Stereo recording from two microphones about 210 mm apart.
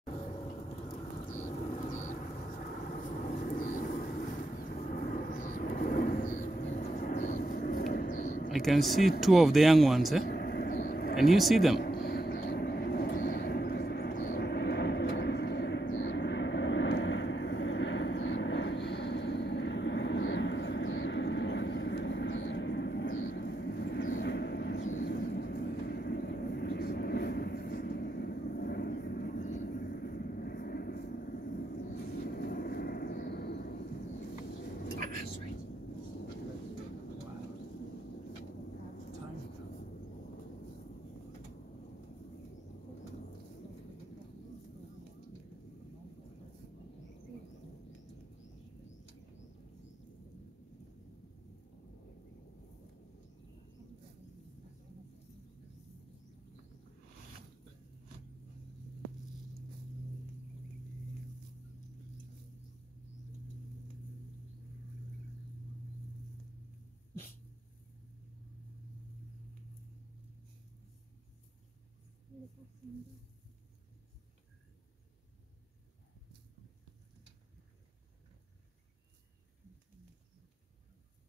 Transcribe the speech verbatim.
I can see two of the young ones, eh? Can you see them?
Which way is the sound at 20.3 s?
60° left (ahead or behind).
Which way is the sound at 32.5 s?
45° left (ahead or behind).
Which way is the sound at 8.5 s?
Centre (ahead or behind).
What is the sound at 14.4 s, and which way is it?
Vehicle, 50° left (ahead or behind).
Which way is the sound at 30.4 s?
45° left (ahead or behind).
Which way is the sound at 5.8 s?
40° left (ahead or behind).